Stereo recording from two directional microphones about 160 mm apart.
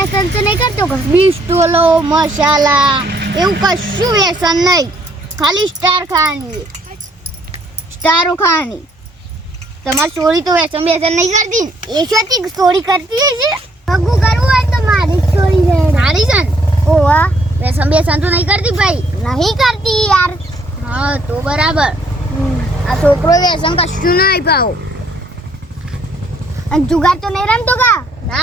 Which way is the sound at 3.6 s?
25° right (ahead or behind).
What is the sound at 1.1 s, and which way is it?
Speech, 40° right (ahead or behind).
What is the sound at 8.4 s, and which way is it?
A child's voice, 15° left (ahead or behind).